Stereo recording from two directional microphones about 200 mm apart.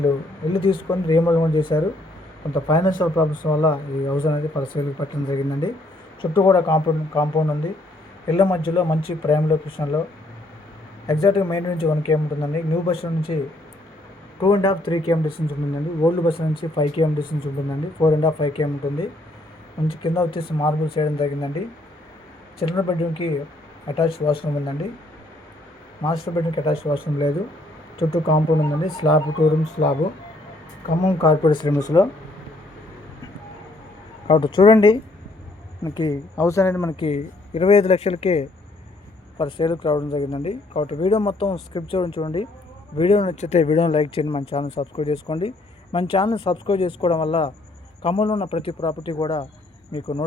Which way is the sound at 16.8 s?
25° left (ahead or behind).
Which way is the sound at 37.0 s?
30° left (ahead or behind).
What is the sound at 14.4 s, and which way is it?
Speech, 25° left (ahead or behind).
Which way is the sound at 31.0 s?
25° left (ahead or behind).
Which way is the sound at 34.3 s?
25° left (ahead or behind).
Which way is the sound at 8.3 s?
25° left (ahead or behind).